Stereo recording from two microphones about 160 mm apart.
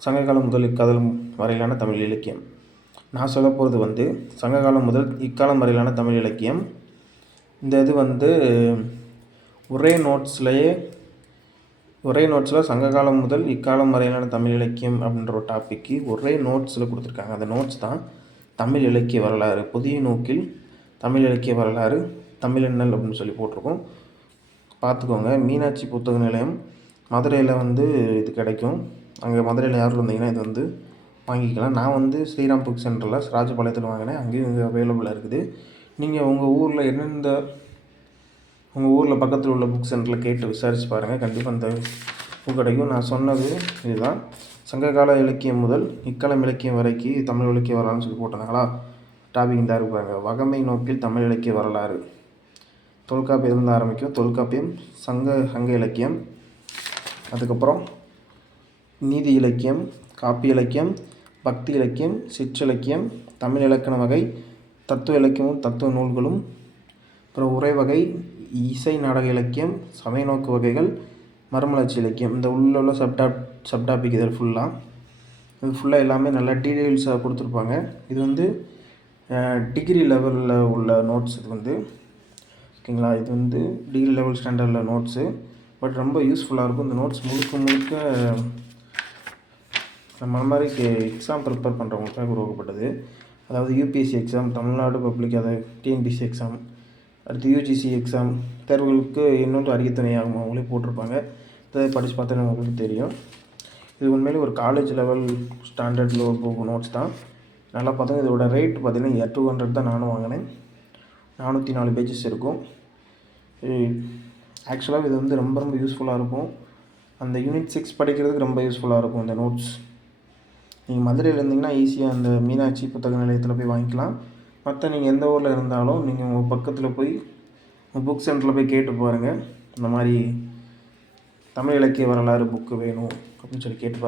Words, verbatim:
சங்ககாலம் முதல் இக்காலம் வரையிலான தமிழ் இலக்கியம். நான் சொல்ல போகிறது வந்து சங்ககாலம் முதல் இக்காலம் வரையிலான தமிழ் இலக்கியம். இந்த இது வந்து ஒரே நோட்ஸ்லேயே ஒரே நோட்ஸில் சங்ககாலம் முதல் இக்காலம் வரையிலான தமிழ் இலக்கியம் அப்படின்ற ஒரு டாப்பிக்கு ஒரே நோட்ஸில் கொடுத்துருக்காங்க. அந்த நோட்ஸ் தான் தமிழ் இலக்கிய வரலாறு, புதிய நோக்கில் தமிழ் இலக்கிய வரலாறு, தமிழெண்ணல் அப்படின்னு சொல்லி போட்டிருக்கோம். பார்த்துக்கோங்க. மீனாட்சி புத்தக நிலையம் மதுரையில் வந்து இது கிடைக்கும். அங்கே மதுரையில் யாரும் இருந்தீங்கன்னா இது வந்து வாங்கிக்கலாம். நான் வந்து ஸ்ரீராம் புக் சென்டரில் ராஜபாளையத்தில் வாங்கினேன். அங்கேயும் இங்கே அவைலபிளாக இருக்குது. நீங்கள் உங்கள் ஊரில் எந்தெந்த உங்கள் ஊரில் பக்கத்தில் உள்ள புக் சென்டரில் கேட்டு விசாரித்து பாருங்கள். கண்டிப்பாக அந்த புக் கிடைக்கும். நான் சொன்னது இதுதான். சங்ககால இலக்கியம் முதல் இக்காலம் இலக்கியம் வரைக்கும் தமிழ் இலக்கிய வரலாறுன்னு சொல்லி போட்டாங்களா. டாபிக் தான் இருப்பாங்க. வகமை நோக்கில் தமிழ் இலக்கிய வரலாறு. தொல்காப்பியத்திலிருந்து ஆரம்பிக்கும். தொல்காப்பியம், சங்க சங்க இலக்கியம், அதுக்கப்புறம் நீதி இலக்கியம், காப்பிய இலக்கியம், பக்தி இலக்கியம், சிற்றிலக்கியம், தமிழ் இலக்கண வகை, தத்துவ இலக்கியமும் தத்துவ நூல்களும், அப்புறம் உரை வகை, இசை நாடக இலக்கியம், சமய நோக்கு வகைகள், மறுமலர்ச்சி இலக்கியம். இந்த உள்ள உள்ள சப்டாப் சப்டாபிக் இதில் ஃபுல்லாக இது ஃபுல்லாக எல்லாமே நல்லா டீட்டெயில்ஸாக கொடுத்துருப்பாங்க. இது வந்து டிகிரி லெவலில் உள்ள நோட்ஸ். இது வந்து ஓகேங்களா. இது வந்து டிகிரி லெவல் ஸ்டாண்டர்டில் நோட்ஸு. பட் ரொம்ப யூஸ்ஃபுல்லாக இருக்கும். இந்த நோட்ஸ் முழுக்க முழுக்க நம்ம மாதிரி எக்ஸாம் ப்ரிப்பேர் பண்ணுறவங்களுக்காக உருவாக்கப்பட்டது. அதாவது யூபிஎஸ்சி எக்ஸாம், தமிழ்நாடு பப்ளிக், அதாவது டிஎன்பிஎஸ்சி எக்ஸாம், அடுத்து யூஜிசி எக்ஸாம் தேர்வுகளுக்கு இன்னொன்று அறிக்கை துணையாகும் அவங்களே போட்டிருப்பாங்க. இதை படித்து பார்த்தா உங்களுக்கு தெரியும். இது உண்மையிலே ஒரு காலேஜ் லெவல் ஸ்டாண்டர்டில் ஒரு புக் நோட்ஸ் தான். நல்லா பார்த்தோங்க. இதோட ரேட் பார்த்திங்கன்னா டூ ஹண்ட்ரட் தான் நானும் வாங்கினேன். நானூற்றி நாலு பேஜஸ் இருக்கும். ஆக்சுவலாக இது வந்து ரொம்ப ரொம்ப யூஸ்ஃபுல்லாக இருக்கும். அந்த யூனிட் சிக்ஸ் படிக்கிறதுக்கு ரொம்ப யூஸ்ஃபுல்லாக இருக்கும் இந்த நோட்ஸ். நீங்கள் மதுரையில் இருந்தீங்கன்னா ஈஸியாக அந்த மீனாட்சி புத்தக நிலையத்தில் போய் வாங்கிக்கலாம். மற்ற நீங்கள் எந்த ஊரில் இருந்தாலும் நீங்கள் உங்கள் பக்கத்தில் போய் உங்கள் புக் சென்டரில் போய் கேட்டு பாருங்கள். இந்த மாதிரி தமிழ் இலக்கிய வரலாறு புக்கு வேணும் அப்படின்னு சொல்லி கேட்டு பாருங்கள்.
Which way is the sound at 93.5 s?
25° right (ahead or behind).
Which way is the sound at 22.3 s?
30° right (ahead or behind).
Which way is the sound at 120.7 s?
30° right (ahead or behind).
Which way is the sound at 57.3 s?
10° right (ahead or behind).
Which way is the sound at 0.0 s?
25° right (ahead or behind).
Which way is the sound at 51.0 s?
30° right (ahead or behind).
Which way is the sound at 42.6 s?
25° right (ahead or behind).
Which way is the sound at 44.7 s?
30° right (ahead or behind).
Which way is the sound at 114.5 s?
30° right (ahead or behind).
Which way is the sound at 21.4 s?
30° right (ahead or behind).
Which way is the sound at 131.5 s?
25° right (ahead or behind).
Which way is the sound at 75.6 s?
25° right (ahead or behind).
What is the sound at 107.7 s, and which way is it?
A man's voice, 25° right (ahead or behind).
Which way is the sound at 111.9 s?
25° right (ahead or behind).